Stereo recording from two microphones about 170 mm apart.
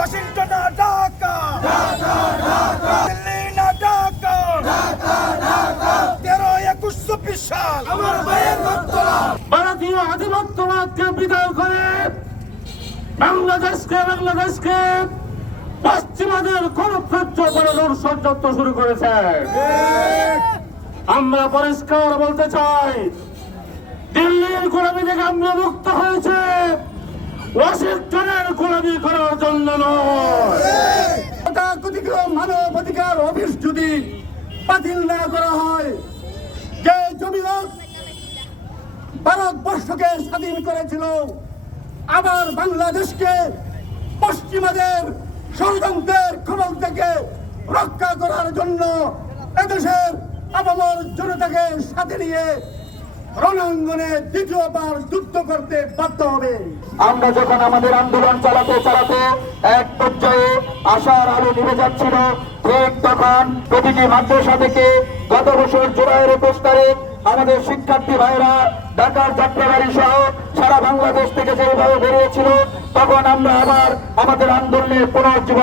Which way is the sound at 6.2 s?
5° left (ahead or behind).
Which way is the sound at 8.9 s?
25° left (ahead or behind).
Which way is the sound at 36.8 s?
5° left (ahead or behind).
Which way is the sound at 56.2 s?
25° left (ahead or behind).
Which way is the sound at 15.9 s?
Centre (ahead or behind).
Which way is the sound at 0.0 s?
10° left (ahead or behind).